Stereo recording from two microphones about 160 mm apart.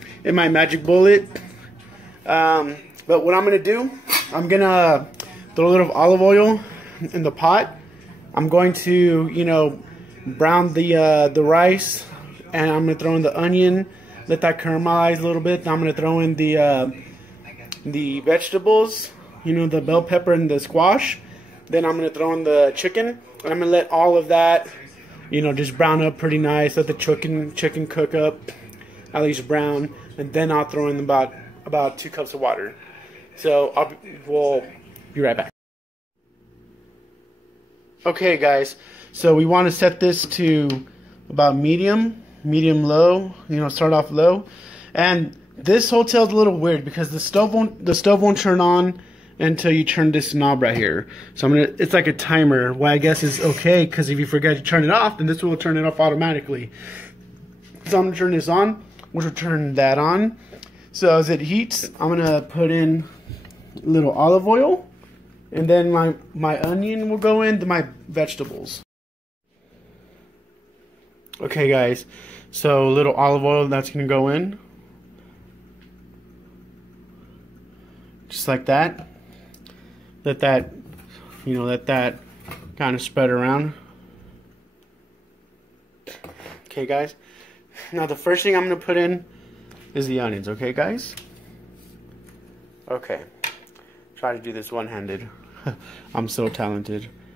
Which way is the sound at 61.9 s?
10° left (ahead or behind).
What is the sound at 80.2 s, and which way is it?
Speech, centre (ahead or behind).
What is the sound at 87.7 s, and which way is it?
Speech, 15° left (ahead or behind).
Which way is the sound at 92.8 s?
10° left (ahead or behind).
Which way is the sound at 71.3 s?
10° left (ahead or behind).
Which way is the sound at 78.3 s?
Centre (ahead or behind).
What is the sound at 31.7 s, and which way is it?
A man's voice, 20° right (ahead or behind).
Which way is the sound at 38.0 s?
5° right (ahead or behind).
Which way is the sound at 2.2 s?
10° right (ahead or behind).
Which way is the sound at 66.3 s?
Centre (ahead or behind).